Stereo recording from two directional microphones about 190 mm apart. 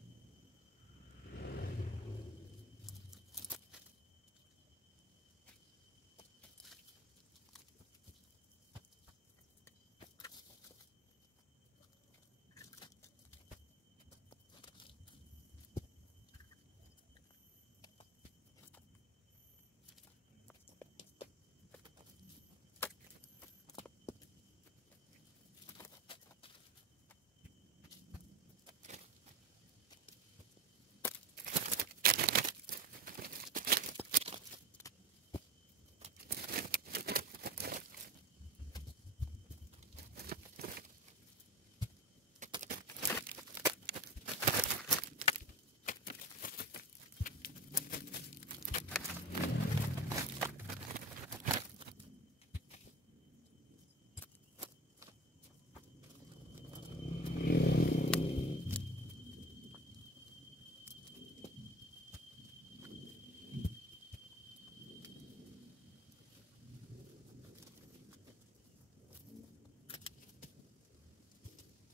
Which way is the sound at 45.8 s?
45° left (ahead or behind).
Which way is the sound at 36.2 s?
55° right (ahead or behind).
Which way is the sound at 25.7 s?
20° left (ahead or behind).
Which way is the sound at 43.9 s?
55° right (ahead or behind).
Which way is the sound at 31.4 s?
50° right (ahead or behind).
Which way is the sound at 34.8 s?
15° left (ahead or behind).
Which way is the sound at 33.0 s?
50° right (ahead or behind).